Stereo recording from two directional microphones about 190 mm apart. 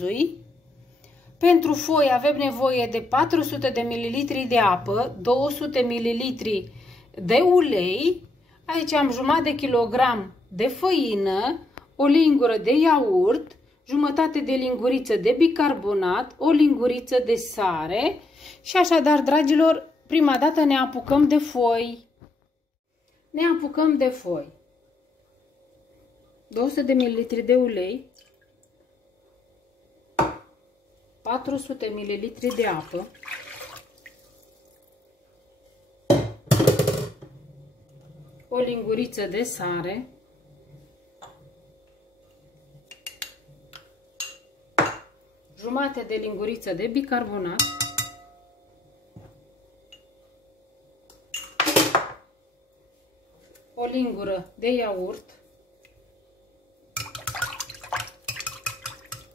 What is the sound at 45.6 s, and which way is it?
Speech, 45° left (ahead or behind).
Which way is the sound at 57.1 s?
5° left (ahead or behind).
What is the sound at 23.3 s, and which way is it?
A woman's voice, 50° left (ahead or behind).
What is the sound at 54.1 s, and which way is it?
Speech, 50° left (ahead or behind).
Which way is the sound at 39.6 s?
60° left (ahead or behind).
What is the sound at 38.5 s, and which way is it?
Speech, 50° left (ahead or behind).